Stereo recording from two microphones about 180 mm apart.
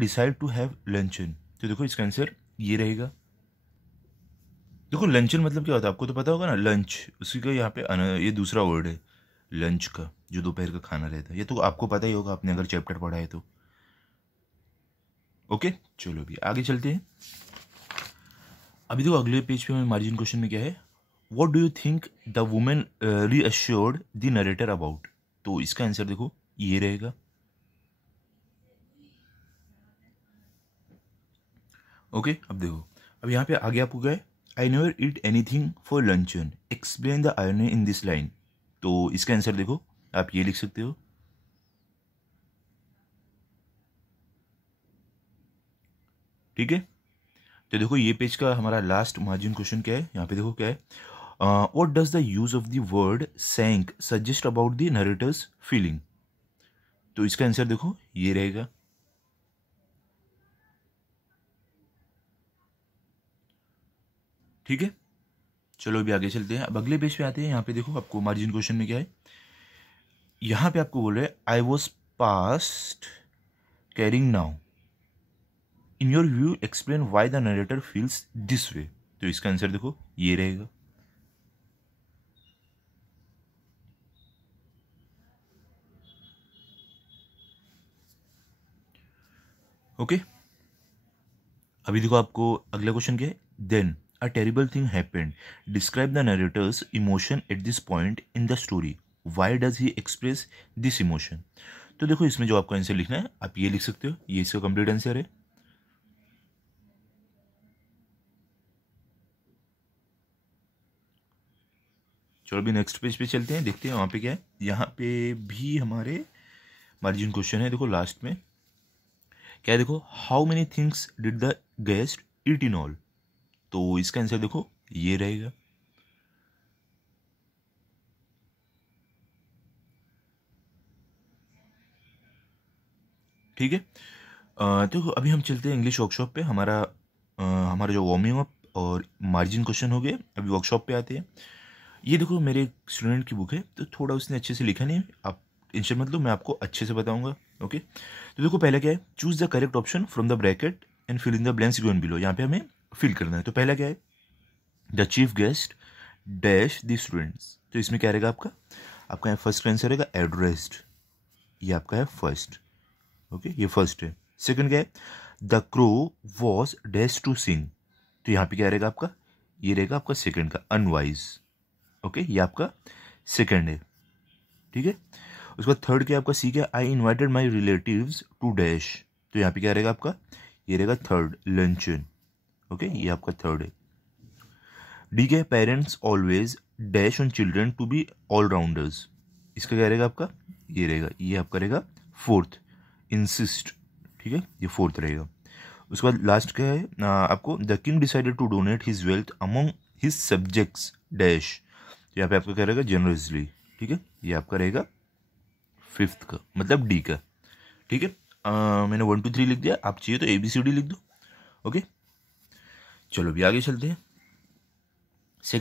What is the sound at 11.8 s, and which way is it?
Speech, 20° left (ahead or behind).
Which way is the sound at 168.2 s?
10° left (ahead or behind).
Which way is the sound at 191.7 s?
10° left (ahead or behind).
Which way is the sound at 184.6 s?
15° left (ahead or behind).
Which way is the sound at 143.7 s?
5° left (ahead or behind).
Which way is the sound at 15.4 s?
Centre (ahead or behind).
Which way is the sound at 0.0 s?
5° right (ahead or behind).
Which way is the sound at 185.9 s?
10° left (ahead or behind).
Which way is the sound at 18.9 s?
5° left (ahead or behind).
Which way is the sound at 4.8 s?
Centre (ahead or behind).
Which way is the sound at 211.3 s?
15° left (ahead or behind).